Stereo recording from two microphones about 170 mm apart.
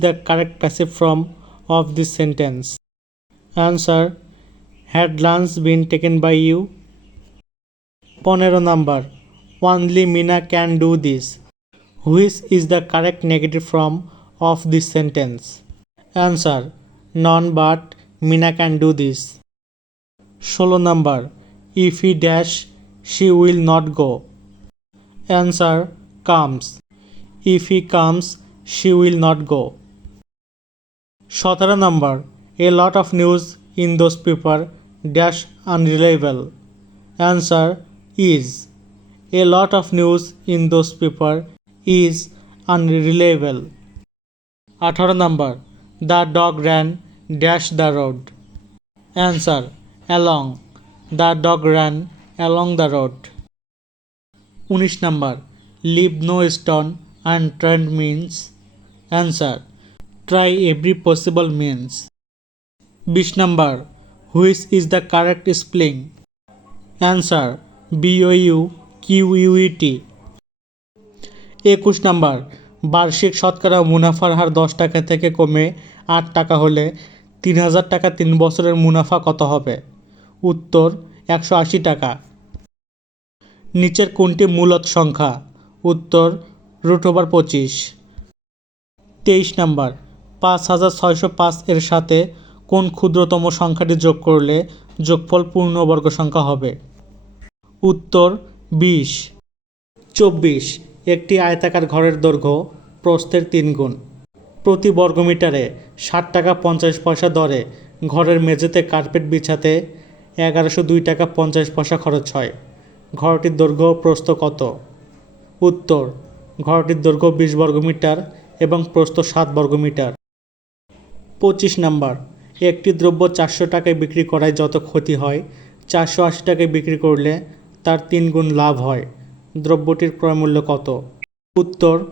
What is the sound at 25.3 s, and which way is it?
Speech, 30° right (ahead or behind).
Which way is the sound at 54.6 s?
25° right (ahead or behind).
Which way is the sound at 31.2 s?
25° right (ahead or behind).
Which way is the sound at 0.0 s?
30° right (ahead or behind).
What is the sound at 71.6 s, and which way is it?
A man's voice, 30° right (ahead or behind).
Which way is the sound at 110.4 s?
30° right (ahead or behind).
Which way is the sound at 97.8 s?
25° right (ahead or behind).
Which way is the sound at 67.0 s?
30° right (ahead or behind).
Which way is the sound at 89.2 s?
25° right (ahead or behind).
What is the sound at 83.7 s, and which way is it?
A man's voice, 30° right (ahead or behind).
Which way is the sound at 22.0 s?
30° right (ahead or behind).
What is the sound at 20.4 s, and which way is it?
A man's voice, 30° right (ahead or behind).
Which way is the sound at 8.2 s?
30° right (ahead or behind).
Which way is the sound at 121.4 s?
30° right (ahead or behind).